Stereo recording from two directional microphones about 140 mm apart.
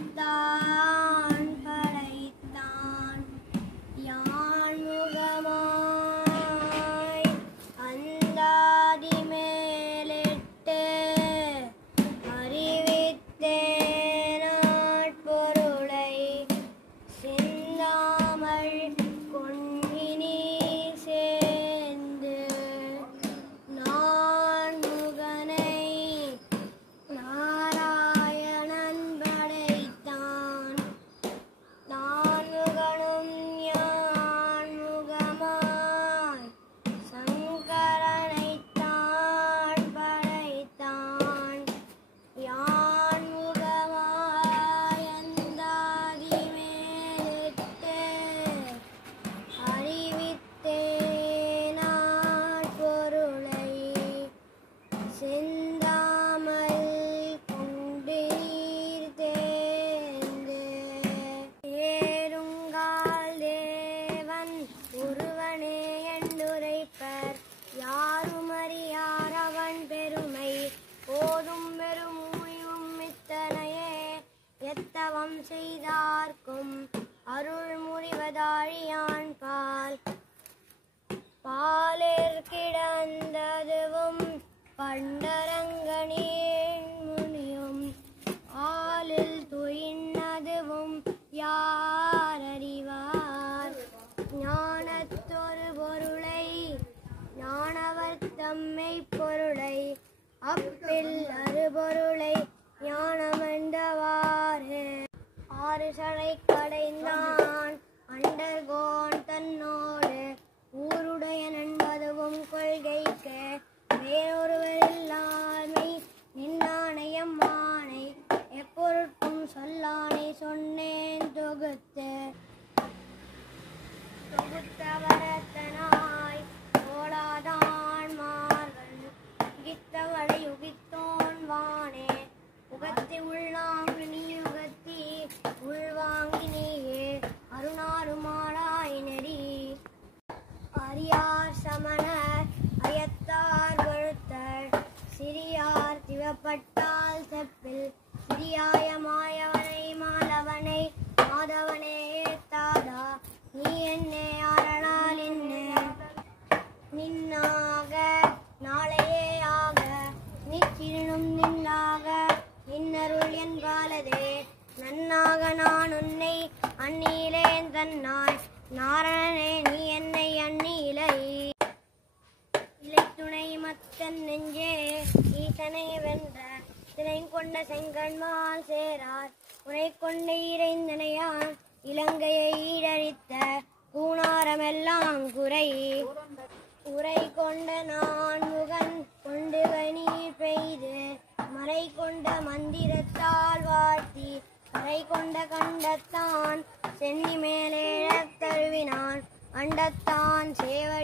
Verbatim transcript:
தான் படைத்தான் யான்முகமாய் அந்தாதி மேலிட்டு அறிவித்தே நாட்பொருளை சிந்தாமல் கொன்மினி சேர்ந்து நான் முகனை நாராயணன் படைத்தான் நான் முகனும் யான் முகமாய் சங்கரனைத்தான் படைத்தான் யான் முகமாய் அந்தாதி மேலிட்டு அறிவித்தே நாட்பொருளை சிந்தாமல் கொண்டீர் தேர்ந்து ஏறுங்கால் தேவன் ஒருவனே என்றுரைப்பர் யாரும் அறியார் அவன் பெருமை போதும் பெருமூயும் இத்தனையே எத்தவம் செய்தார்க்கும் அருள் முறிவதாழியான் பால் பாலிற் கிடந்ததுவும் பண்டரங்கனின் முனியும் ஆலில் துயின்னதுவும் யாரறிவார் ஞானத்தொரு பொருளை ஞானவர் தம்மை பொருளை அப்பில் அறுபொருளை ஞானமண்டவாறு ஆறு சடை கடைந்தான் அண்டர்கோன் தன்னோடு ஊருடைய நண்பதுவும் கொள்கைக்கு வேறொருவரில்லாமை நின்னாணையம் ஆணை எப்பொருட்கும் சொல்லானை சொன்னேன் தொகுத்து தொகுத்தவரத்தனாய் தோளாதான் மார்கன் உகித்தவளை உகித்தோன் வானே உகத்தி உள்நாங்கு நீ உகத்தி உள்வாங்கி நீயே அருணாருமாளாய் நெறி அரியார் சமணர் அயத்தார் பொறுத்தர் சிறியார் திவப்பட்டால் செப்பில் சிறியாய மாயவனை மாலவனை மாதவனே ஏத்தாதா நீ என்னே ஆரணால் என்ன நின்னாக நாளையே ஆக நிச்சினும் நின்னாக நின்னருள் என்பாலதே நன்னாக நான் உன்னை அந்நீலேன் தன்னாய் நாரணனே நீ என்னை அந்நீலை இலைத்துணை மத்தன் நெஞ்சே ஈசனை வென்ற தினை கொண்ட செங்கண்மால் சேரார் உனை கொண்ட இறைந்தனையான் இலங்கையை ஈடழித்த பூணாரமெல்லாம் குறை உரை கொண்ட நான் முகன் கொண்டு நீர் பெய்து மறை கொண்ட மந்திரத்தால் வாழ்த்தி கரை கொண்ட கண்டத்தான் சென்னி மேலே தருவினான் அண்டத்தான் சேவ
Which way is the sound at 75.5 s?
15° left (ahead or behind).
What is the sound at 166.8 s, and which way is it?
Child singing, 25° left (ahead or behind).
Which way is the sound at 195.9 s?
20° left (ahead or behind).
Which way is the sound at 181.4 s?
15° left (ahead or behind).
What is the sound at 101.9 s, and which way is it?
Music, 20° left (ahead or behind).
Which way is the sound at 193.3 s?
20° left (ahead or behind).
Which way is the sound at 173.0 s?
10° left (ahead or behind).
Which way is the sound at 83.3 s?
15° left (ahead or behind).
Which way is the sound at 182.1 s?
15° left (ahead or behind).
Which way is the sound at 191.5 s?
20° left (ahead or behind).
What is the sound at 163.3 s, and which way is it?
Speech, 15° left (ahead or behind).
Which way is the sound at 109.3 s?
25° left (ahead or behind).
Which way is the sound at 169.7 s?
25° left (ahead or behind).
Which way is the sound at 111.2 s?
25° left (ahead or behind).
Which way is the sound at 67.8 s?
15° left (ahead or behind).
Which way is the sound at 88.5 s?
Centre (ahead or behind).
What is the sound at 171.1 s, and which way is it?
Hands, 30° right (ahead or behind).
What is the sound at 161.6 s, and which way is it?
Female singing, 25° left (ahead or behind).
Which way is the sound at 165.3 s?
20° left (ahead or behind).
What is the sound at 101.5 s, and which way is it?
Child singing, 20° left (ahead or behind).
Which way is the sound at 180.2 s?
15° left (ahead or behind).